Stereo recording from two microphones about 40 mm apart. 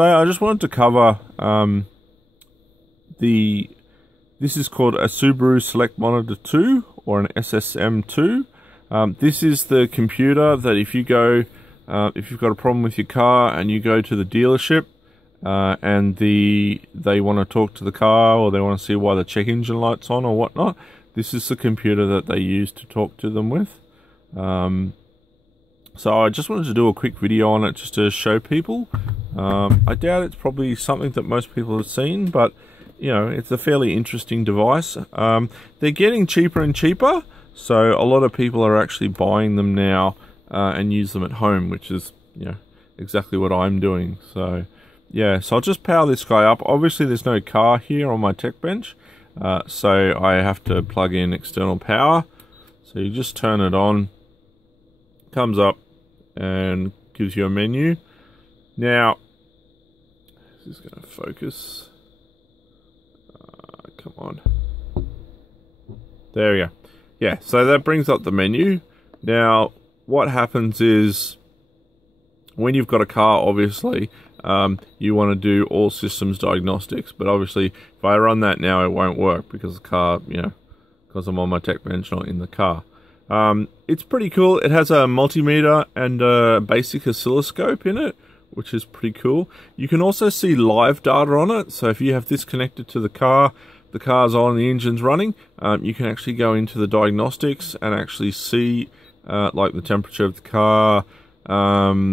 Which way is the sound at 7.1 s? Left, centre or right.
Right.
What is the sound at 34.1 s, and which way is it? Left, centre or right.
Speech, right.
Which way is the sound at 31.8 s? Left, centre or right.
Right.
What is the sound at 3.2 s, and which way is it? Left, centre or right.
Speech, right.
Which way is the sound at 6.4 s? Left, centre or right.
Right.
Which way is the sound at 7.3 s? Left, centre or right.
Right.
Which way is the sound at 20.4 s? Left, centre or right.
Centre.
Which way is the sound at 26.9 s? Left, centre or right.
Right.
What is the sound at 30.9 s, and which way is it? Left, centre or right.
Speech, left.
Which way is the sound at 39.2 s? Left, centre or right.
Centre.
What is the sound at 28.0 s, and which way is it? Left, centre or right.
Speech, right.